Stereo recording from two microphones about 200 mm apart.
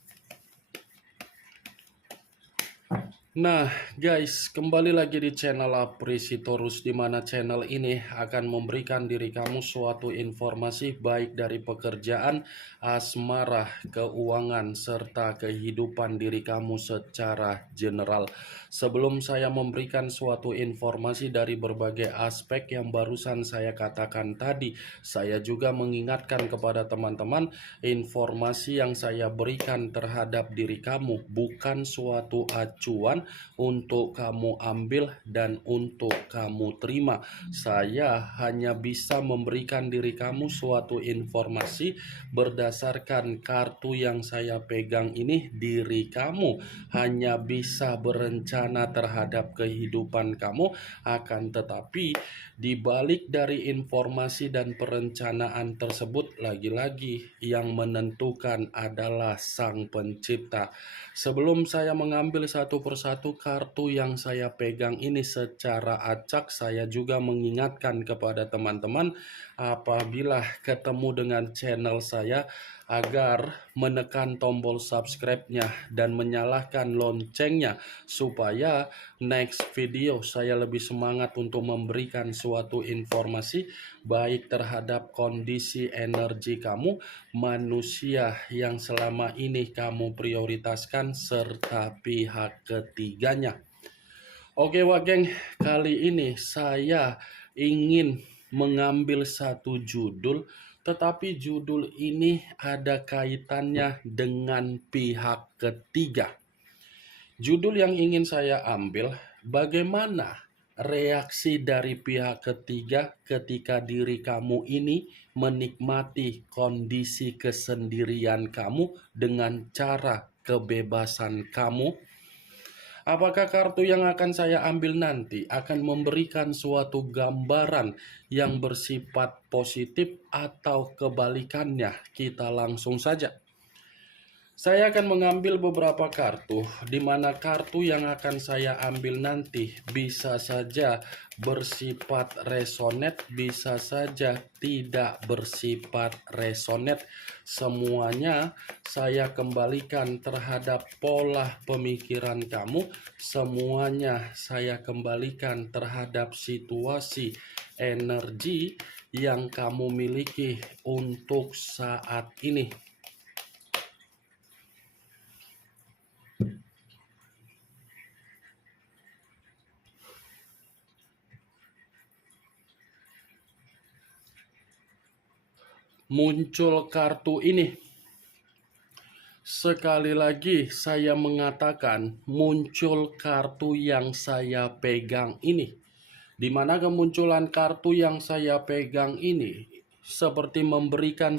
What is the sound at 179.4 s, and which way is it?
Speech, 50° right (ahead or behind).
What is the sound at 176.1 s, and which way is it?
Speech, 55° right (ahead or behind).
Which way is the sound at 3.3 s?
50° right (ahead or behind).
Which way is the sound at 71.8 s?
50° right (ahead or behind).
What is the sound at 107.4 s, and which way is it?
Speech, 45° right (ahead or behind).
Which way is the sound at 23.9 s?
50° right (ahead or behind).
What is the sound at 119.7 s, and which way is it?
Speech, 50° right (ahead or behind).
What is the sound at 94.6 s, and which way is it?
Speech, 50° right (ahead or behind).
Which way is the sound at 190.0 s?
55° right (ahead or behind).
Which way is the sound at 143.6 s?
50° right (ahead or behind).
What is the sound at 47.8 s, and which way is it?
Speech, 50° right (ahead or behind).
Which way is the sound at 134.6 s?
45° right (ahead or behind).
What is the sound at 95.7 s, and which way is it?
Speech, 50° right (ahead or behind).